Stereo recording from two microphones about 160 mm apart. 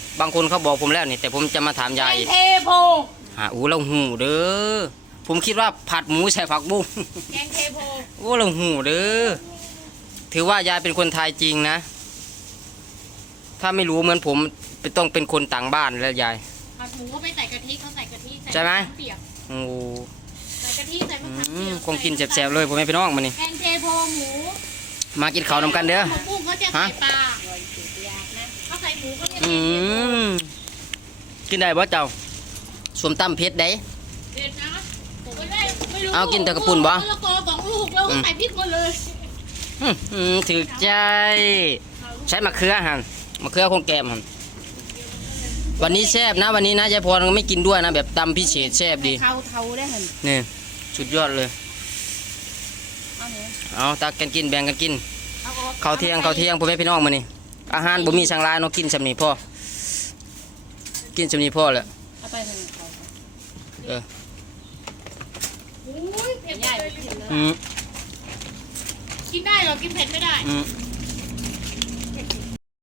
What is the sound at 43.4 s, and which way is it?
Speech, 35° left (ahead or behind).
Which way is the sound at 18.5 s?
15° left (ahead or behind).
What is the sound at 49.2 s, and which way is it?
Speech, 50° right (ahead or behind).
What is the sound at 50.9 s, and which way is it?
Speech, 10° left (ahead or behind).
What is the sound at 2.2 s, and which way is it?
Music, 20° left (ahead or behind).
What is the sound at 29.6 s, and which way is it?
Speech, 30° left (ahead or behind).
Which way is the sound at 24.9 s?
Centre (ahead or behind).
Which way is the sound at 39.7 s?
35° left (ahead or behind).